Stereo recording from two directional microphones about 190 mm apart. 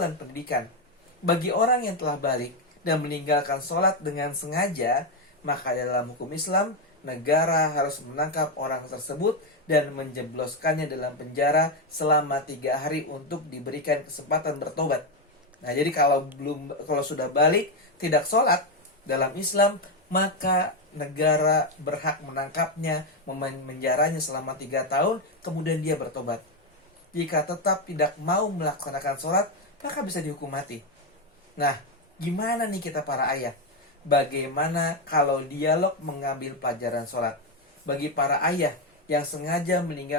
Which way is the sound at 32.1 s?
50° left (ahead or behind).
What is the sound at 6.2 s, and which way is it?
Speech, 55° left (ahead or behind).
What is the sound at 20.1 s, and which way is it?
Speech, 50° left (ahead or behind).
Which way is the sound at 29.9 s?
50° left (ahead or behind).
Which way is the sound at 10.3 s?
50° left (ahead or behind).